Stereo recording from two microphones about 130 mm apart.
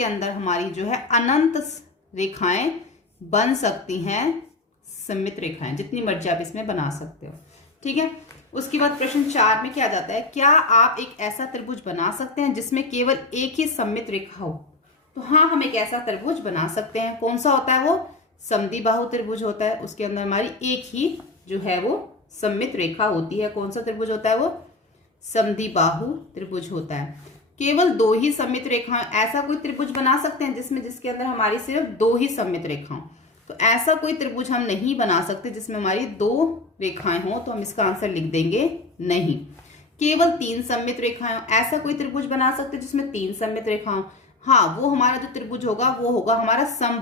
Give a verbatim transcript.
के अंदर हमारी जो है अनंत रेखाएं बन सकती हैं, सममित रेखाएं, जितनी मर्जी आप इसमें बना सकते हो। ठीक है, उसके बाद प्रश्न चार में क्या जाता है, क्या आप एक ऐसा त्रिभुज बना सकते हैं जिसमें केवल एक ही सममित रेखा हो? तो हाँ, हम एक ऐसा त्रिभुज बना सकते हैं। कौन सा होता है वो? समद्विबाहु त्रिभुज होता है। उसके अंदर हमारी एक ही जो है वो सममित रेखा होती है। कौन सा त्रिभुज होता है वो? समद्विबाहु त्रिभुज होता है। केवल दो ही सममित रेखाएं, ऐसा कोई त्रिभुज बना सकते हैं जिसमें जिसके अंदर हमारी सिर्फ दो ही सममित रेखाएं? तो ऐसा कोई त्रिभुज हम नहीं बना सकते जिसमें हमारी दो रेखाएं हों, तो हम इसका आंसर लिख देंगे नहीं। केवल तीन सममित रेखाएं, ऐसा कोई त्रिभुज बना सकते जिसमें तीन सममित रेखाएं? हाँ, वो हमारा जो त्रिभुज होगा वो होगा हमारा सम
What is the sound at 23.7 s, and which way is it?
A woman's voice, 60° left (ahead or behind).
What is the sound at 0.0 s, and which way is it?
A woman's voice, 60° left (ahead or behind).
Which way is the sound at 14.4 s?
40° left (ahead or behind).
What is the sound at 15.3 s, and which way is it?
A woman's voice, 65° left (ahead or behind).